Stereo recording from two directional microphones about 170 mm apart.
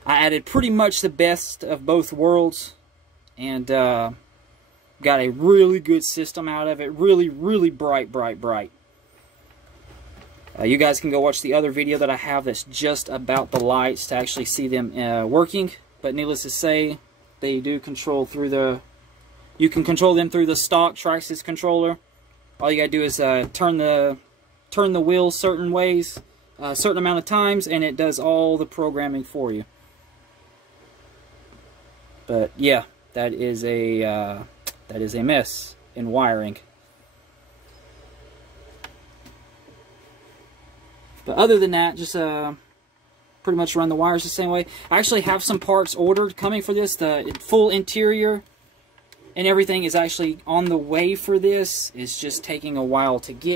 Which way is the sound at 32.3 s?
35° right (ahead or behind).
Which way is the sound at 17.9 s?
20° right (ahead or behind).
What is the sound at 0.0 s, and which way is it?
Speech, 35° right (ahead or behind).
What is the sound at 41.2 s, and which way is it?
Speech, 25° right (ahead or behind).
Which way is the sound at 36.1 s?
40° right (ahead or behind).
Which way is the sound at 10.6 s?
45° right (ahead or behind).